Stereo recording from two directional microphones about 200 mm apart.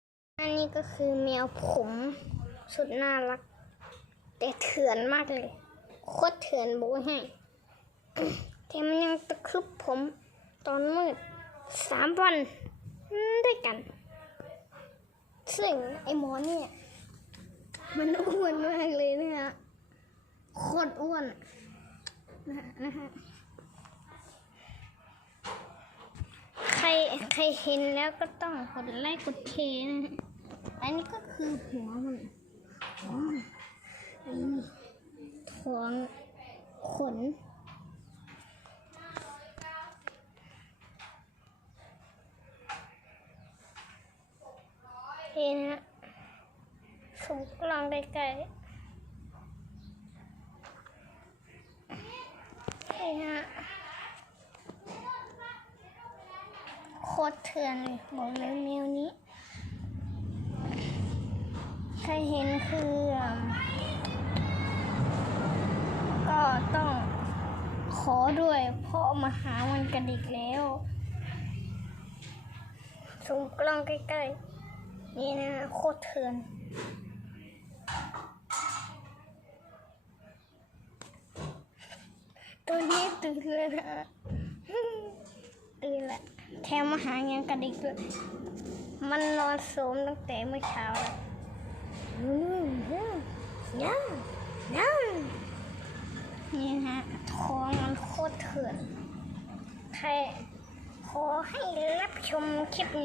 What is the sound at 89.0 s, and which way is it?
A woman's voice, 5° left (ahead or behind).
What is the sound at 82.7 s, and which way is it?
A woman's voice, 10° left (ahead or behind).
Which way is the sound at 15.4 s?
20° left (ahead or behind).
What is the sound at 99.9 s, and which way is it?
A child's voice, 5° right (ahead or behind).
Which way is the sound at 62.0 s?
5° left (ahead or behind).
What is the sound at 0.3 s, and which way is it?
A child's voice, 10° left (ahead or behind).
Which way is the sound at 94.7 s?
5° left (ahead or behind).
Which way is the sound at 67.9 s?
Centre (ahead or behind).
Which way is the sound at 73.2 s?
10° left (ahead or behind).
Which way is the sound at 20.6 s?
15° left (ahead or behind).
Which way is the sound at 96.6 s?
Centre (ahead or behind).